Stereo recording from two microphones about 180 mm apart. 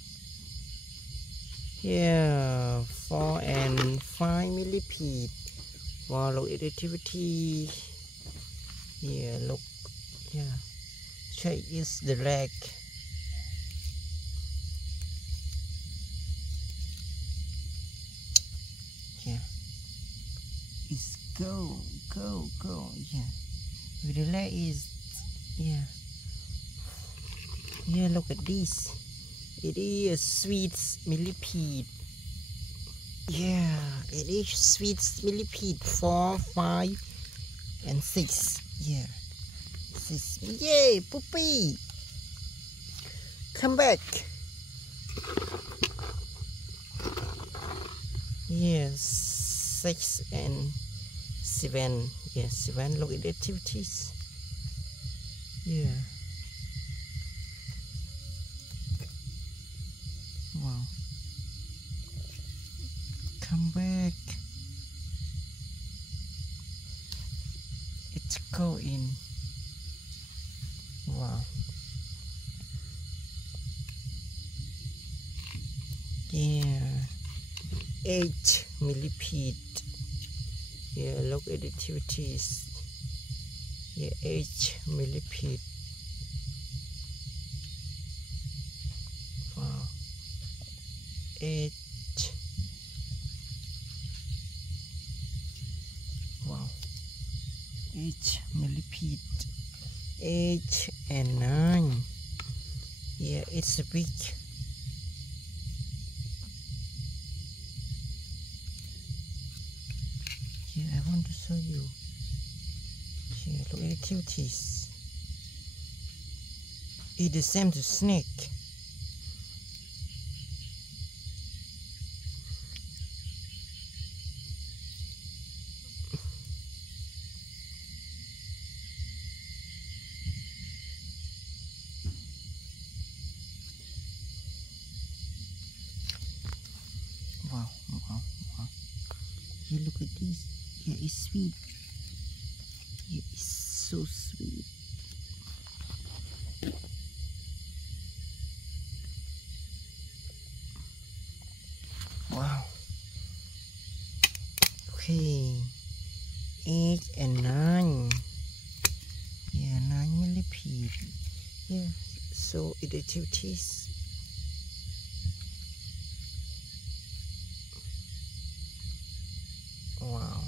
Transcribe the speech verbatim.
Yeah, four and five millipede. Wow, look at activity. Yeah, look. Yeah, check is the leg. Yeah, it's go, go, go. Yeah, with the leg is yeah. Yeah, look at this. It is sweet millipede. Yeah, it is sweet millipede. Four, five, and six. Yeah, six. Yay, puppy! Come back. Yes, six and seven. Yes, seven. Look at the activities. Yeah. Wow. Come back. It's going. Wow. Yeah. Eight millipede. Yeah, look at the activities. Yeah, eight millipede. Wow. Eight. Wow. Eight millipede. Eight and nine. Yeah, it's a big. Yeah, I want to show you. Yeah, look at the activities. It's the same to snake. Wow, wow, wow. Here, look at this. Yeah, it's sweet. Yeah, it's so sweet. Wow. Okay. Eight and nine. Yeah, nine millipede. Yeah, so it activities. Wow.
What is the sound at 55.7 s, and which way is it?
Speech, 5° left (ahead or behind).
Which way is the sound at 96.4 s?
5° left (ahead or behind).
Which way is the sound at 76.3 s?
5° left (ahead or behind).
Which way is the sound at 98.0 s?
10° right (ahead or behind).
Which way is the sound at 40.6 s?
10° left (ahead or behind).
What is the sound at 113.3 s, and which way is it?
Speech, 10° left (ahead or behind).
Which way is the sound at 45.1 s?
20° left (ahead or behind).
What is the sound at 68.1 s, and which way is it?
Speech, centre (ahead or behind).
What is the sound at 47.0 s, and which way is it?
Wild animals, 20° left (ahead or behind).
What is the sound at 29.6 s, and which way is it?
Speech, 10° left (ahead or behind).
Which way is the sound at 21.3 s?
10° right (ahead or behind).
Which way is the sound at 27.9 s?
10° left (ahead or behind).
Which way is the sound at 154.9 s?
5° right (ahead or behind).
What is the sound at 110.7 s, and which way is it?
Speech, 5° left (ahead or behind).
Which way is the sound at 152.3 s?
5° left (ahead or behind).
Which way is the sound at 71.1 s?
15° left (ahead or behind).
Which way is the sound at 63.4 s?
Centre (ahead or behind).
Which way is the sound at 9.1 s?
5° left (ahead or behind).